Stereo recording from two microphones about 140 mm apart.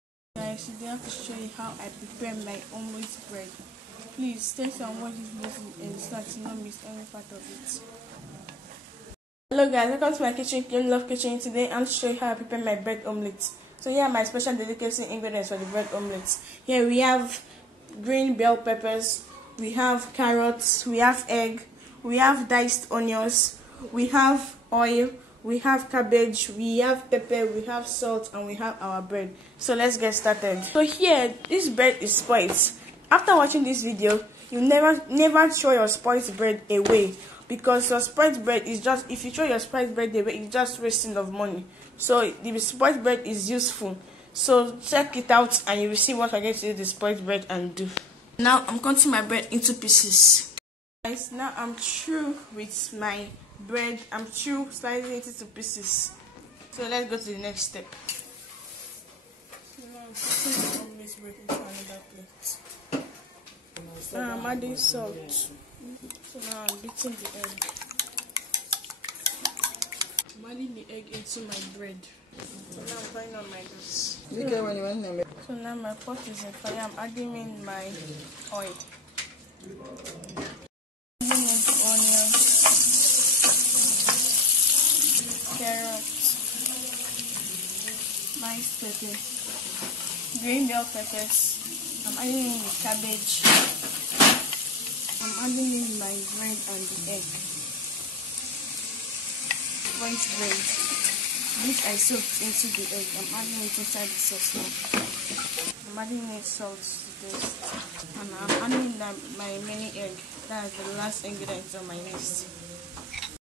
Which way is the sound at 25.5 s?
10° right (ahead or behind).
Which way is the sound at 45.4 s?
10° right (ahead or behind).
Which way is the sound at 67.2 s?
20° right (ahead or behind).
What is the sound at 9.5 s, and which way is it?
Speech, 5° right (ahead or behind).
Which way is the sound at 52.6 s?
5° left (ahead or behind).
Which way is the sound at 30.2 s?
10° right (ahead or behind).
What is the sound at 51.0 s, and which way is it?
A woman's voice, 10° right (ahead or behind).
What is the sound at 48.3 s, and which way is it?
Speech, 10° left (ahead or behind).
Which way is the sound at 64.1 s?
10° right (ahead or behind).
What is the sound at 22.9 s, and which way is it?
A woman's voice, 10° right (ahead or behind).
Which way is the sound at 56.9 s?
Centre (ahead or behind).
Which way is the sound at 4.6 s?
10° right (ahead or behind).